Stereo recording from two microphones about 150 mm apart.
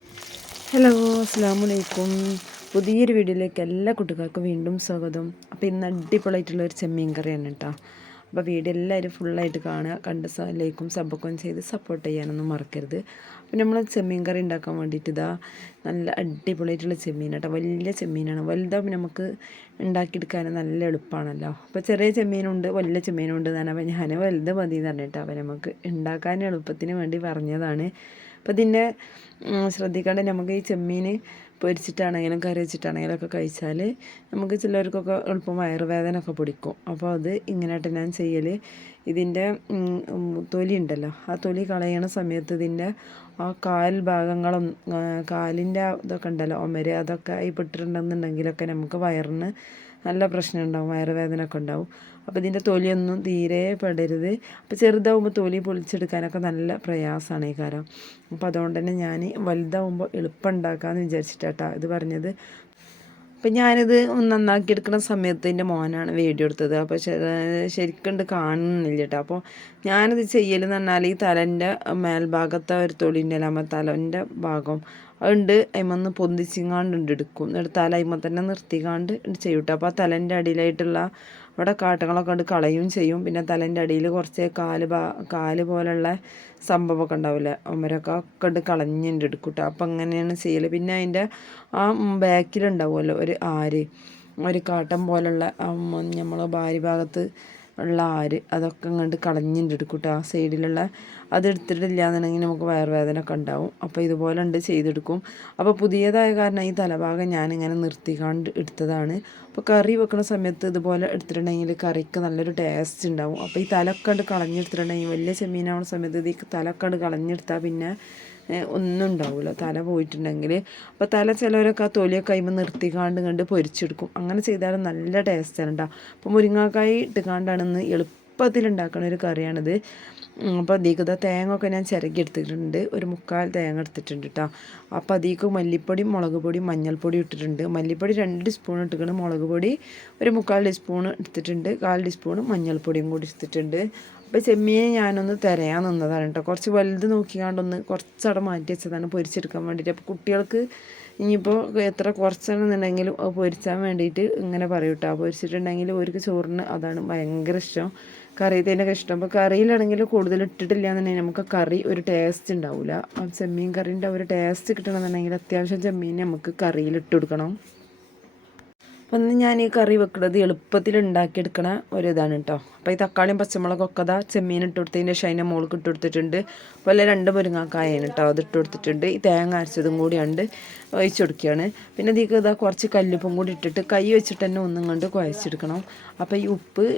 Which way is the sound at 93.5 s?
15° left (ahead or behind).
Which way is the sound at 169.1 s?
30° left (ahead or behind).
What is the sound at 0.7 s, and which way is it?
Speech, centre (ahead or behind).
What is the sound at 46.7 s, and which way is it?
Speech, 15° left (ahead or behind).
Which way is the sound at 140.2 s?
5° left (ahead or behind).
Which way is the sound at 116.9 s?
20° left (ahead or behind).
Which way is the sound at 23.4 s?
10° left (ahead or behind).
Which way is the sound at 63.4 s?
10° left (ahead or behind).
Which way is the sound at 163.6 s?
15° left (ahead or behind).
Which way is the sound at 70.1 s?
5° left (ahead or behind).